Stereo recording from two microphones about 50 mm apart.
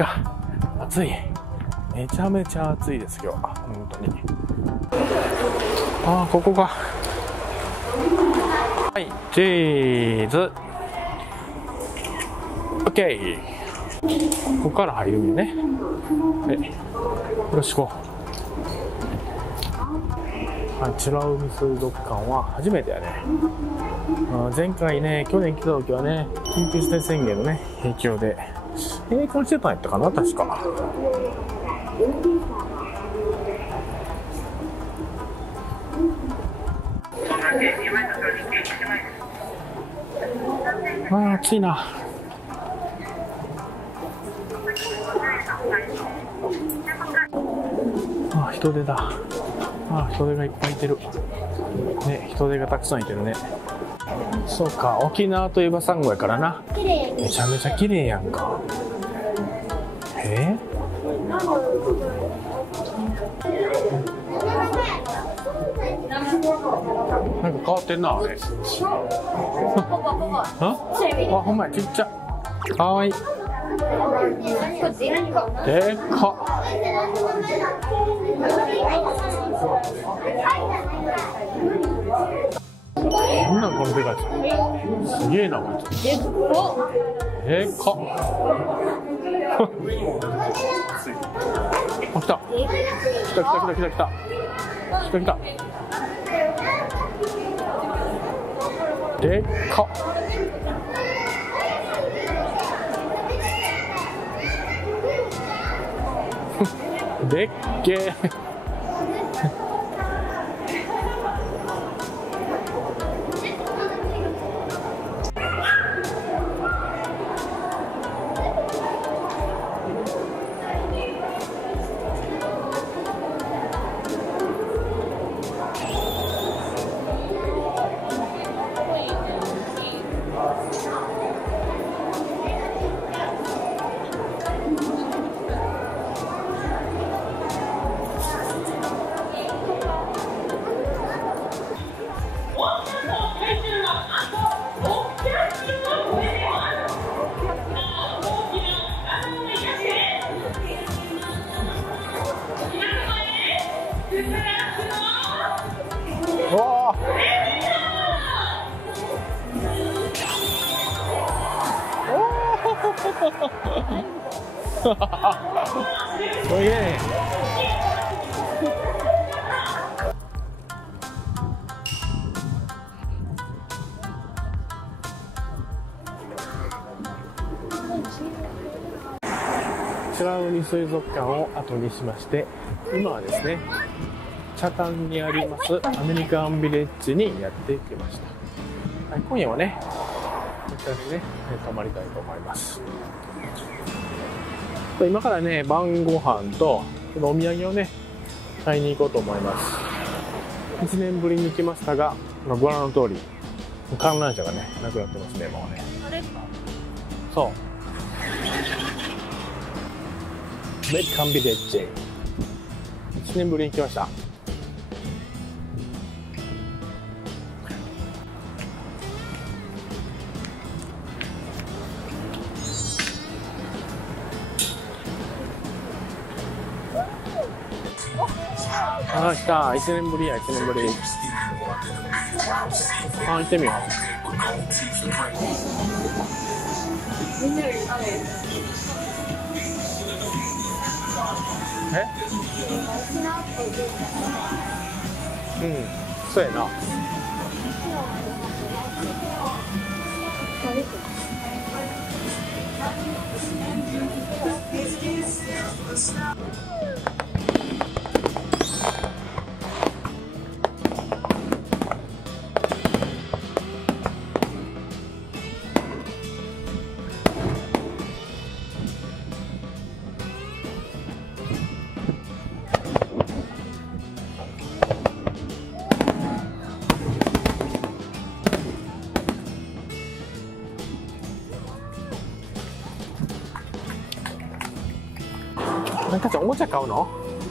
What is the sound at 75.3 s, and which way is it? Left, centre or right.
A child's voice, left.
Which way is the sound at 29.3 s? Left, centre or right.
Centre.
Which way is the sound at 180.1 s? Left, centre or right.
Left.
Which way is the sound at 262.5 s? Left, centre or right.
Left.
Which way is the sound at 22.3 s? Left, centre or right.
Centre.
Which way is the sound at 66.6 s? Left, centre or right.
Centre.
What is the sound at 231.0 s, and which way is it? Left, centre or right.
Music, left.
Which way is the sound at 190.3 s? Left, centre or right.
Left.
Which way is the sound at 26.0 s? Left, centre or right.
Left.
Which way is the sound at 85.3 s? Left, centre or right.
Centre.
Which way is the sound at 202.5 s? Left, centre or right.
Centre.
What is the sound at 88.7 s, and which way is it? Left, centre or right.
Speech, centre.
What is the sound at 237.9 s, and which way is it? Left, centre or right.
Speech, centre.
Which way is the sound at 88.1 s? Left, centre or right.
Centre.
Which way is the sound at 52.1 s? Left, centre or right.
Centre.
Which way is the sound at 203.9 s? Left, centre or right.
Centre.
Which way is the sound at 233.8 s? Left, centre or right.
Left.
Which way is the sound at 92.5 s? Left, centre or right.
Right.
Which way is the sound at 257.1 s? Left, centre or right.
Centre.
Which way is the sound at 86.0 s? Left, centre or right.
Centre.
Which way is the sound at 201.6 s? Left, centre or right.
Left.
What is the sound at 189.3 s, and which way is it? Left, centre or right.
Speech, centre.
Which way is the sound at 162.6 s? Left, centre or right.
Centre.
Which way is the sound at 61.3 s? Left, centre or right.
Centre.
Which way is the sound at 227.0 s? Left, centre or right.
Left.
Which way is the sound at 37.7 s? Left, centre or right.
Left.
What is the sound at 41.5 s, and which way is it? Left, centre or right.
Speech, centre.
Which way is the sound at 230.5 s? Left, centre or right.
Left.